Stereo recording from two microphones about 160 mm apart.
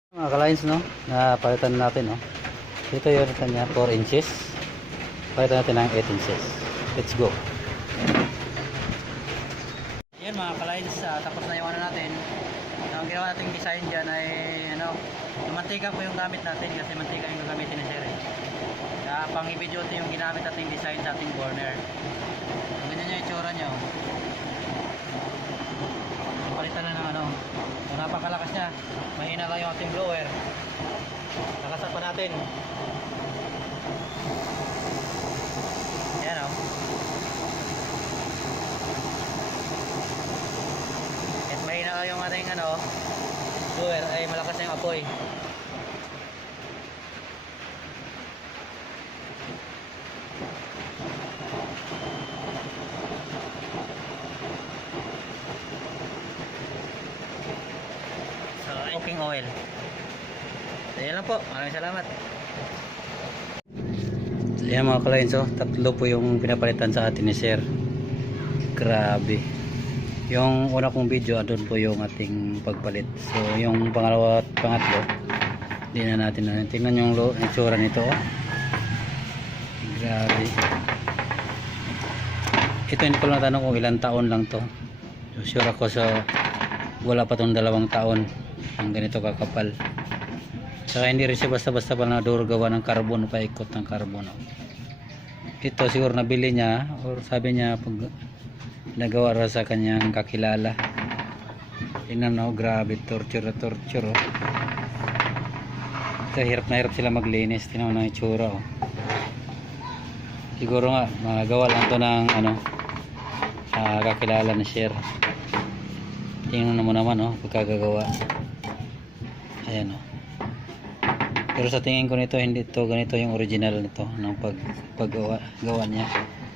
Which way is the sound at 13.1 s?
15° left (ahead or behind).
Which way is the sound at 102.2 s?
5° left (ahead or behind).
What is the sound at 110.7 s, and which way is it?
Speech, 5° left (ahead or behind).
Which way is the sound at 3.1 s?
5° left (ahead or behind).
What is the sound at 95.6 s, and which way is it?
Speech, centre (ahead or behind).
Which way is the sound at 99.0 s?
10° left (ahead or behind).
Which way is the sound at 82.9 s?
5° left (ahead or behind).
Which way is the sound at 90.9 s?
Centre (ahead or behind).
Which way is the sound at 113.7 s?
Centre (ahead or behind).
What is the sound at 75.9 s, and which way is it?
Speech, 10° left (ahead or behind).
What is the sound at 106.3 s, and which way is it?
Speech, 5° left (ahead or behind).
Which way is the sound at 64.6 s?
10° left (ahead or behind).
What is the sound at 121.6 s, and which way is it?
Speech, centre (ahead or behind).